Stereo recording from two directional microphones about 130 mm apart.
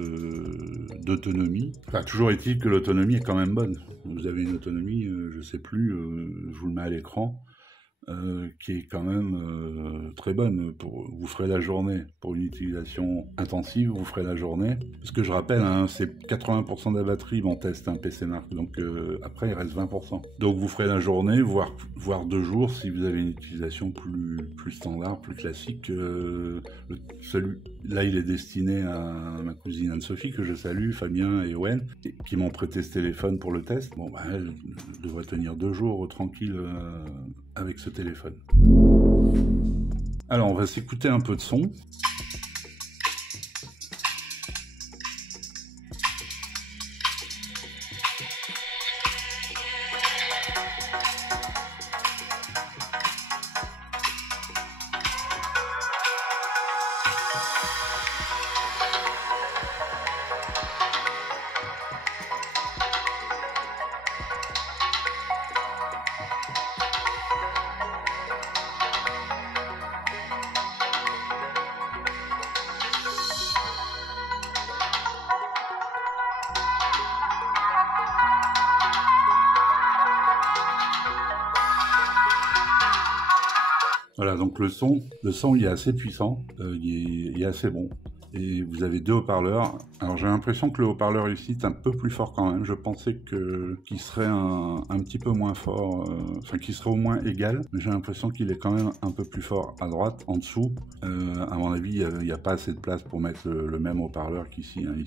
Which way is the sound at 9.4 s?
40° right (ahead or behind).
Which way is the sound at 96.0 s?
30° right (ahead or behind).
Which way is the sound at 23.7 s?
40° right (ahead or behind).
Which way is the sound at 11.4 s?
25° right (ahead or behind).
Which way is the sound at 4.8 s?
60° right (ahead or behind).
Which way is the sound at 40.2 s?
25° right (ahead or behind).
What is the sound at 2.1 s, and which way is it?
Speech, 15° right (ahead or behind).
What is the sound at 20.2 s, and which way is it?
Speech, 45° right (ahead or behind).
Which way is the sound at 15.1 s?
45° right (ahead or behind).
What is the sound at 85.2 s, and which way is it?
Speech, 40° right (ahead or behind).